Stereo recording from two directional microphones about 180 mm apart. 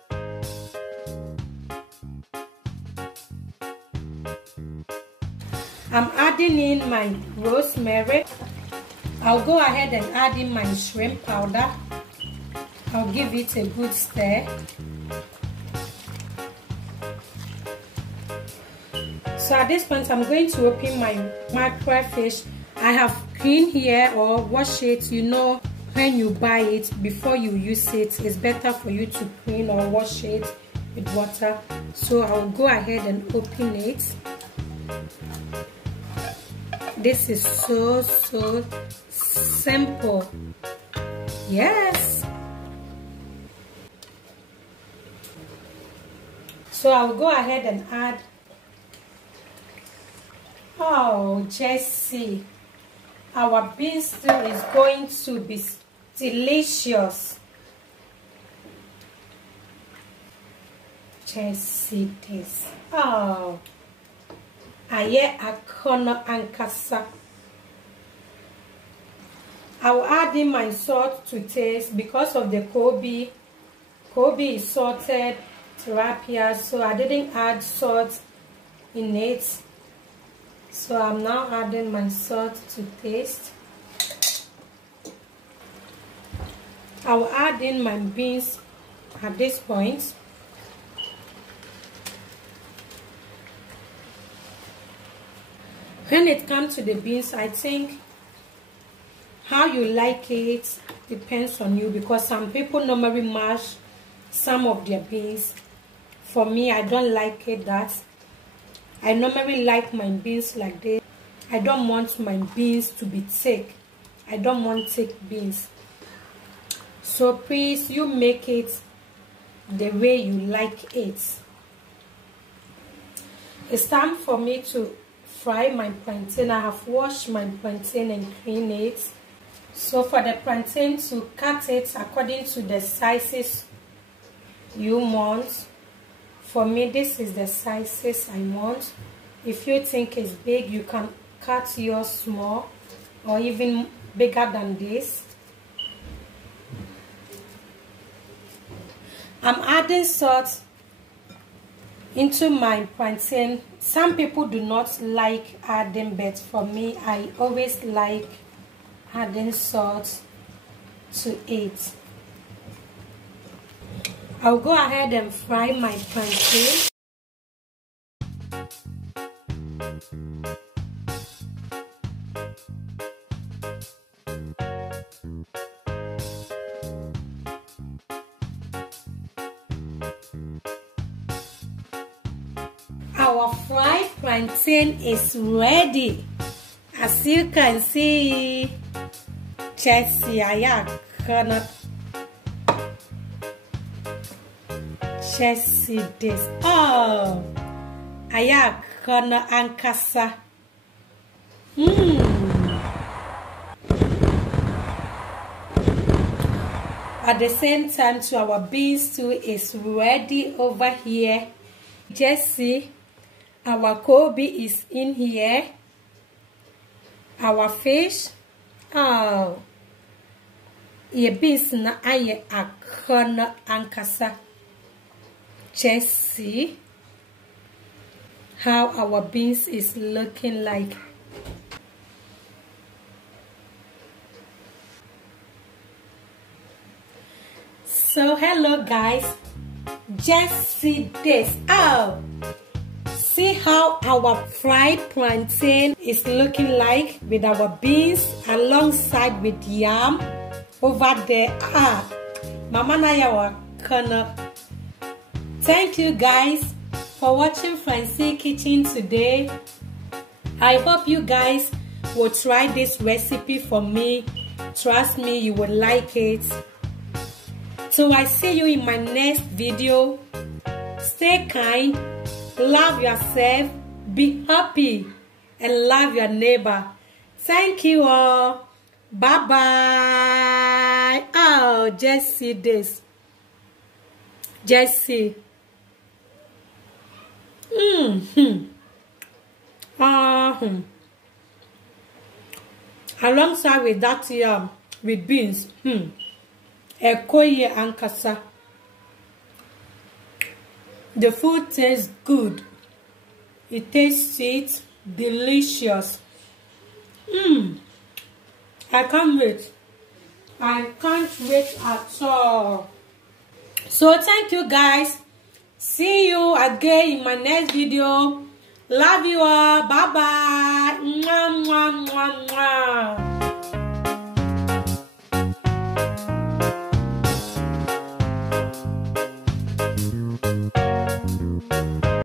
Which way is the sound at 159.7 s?
30° right (ahead or behind).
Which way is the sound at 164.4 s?
45° left (ahead or behind).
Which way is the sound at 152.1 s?
35° right (ahead or behind).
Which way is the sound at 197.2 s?
Centre (ahead or behind).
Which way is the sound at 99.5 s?
40° left (ahead or behind).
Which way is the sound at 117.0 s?
40° left (ahead or behind).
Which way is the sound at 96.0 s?
50° left (ahead or behind).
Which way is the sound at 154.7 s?
35° right (ahead or behind).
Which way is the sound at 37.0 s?
55° left (ahead or behind).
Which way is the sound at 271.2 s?
45° left (ahead or behind).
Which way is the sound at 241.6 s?
45° left (ahead or behind).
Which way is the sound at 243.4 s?
25° left (ahead or behind).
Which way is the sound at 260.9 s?
35° left (ahead or behind).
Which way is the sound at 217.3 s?
50° left (ahead or behind).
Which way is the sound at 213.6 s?
45° left (ahead or behind).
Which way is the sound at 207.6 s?
40° left (ahead or behind).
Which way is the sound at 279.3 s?
55° left (ahead or behind).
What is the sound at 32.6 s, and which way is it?
Music, 55° left (ahead or behind).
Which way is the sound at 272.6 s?
45° left (ahead or behind).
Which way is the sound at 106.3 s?
40° left (ahead or behind).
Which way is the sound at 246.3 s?
40° left (ahead or behind).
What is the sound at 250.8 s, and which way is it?
A woman's voice, 35° left (ahead or behind).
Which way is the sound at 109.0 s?
40° left (ahead or behind).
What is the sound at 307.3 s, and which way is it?
A woman's voice, 40° left (ahead or behind).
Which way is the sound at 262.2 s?
40° left (ahead or behind).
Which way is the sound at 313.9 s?
30° left (ahead or behind).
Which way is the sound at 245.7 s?
40° left (ahead or behind).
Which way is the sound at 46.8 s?
35° left (ahead or behind).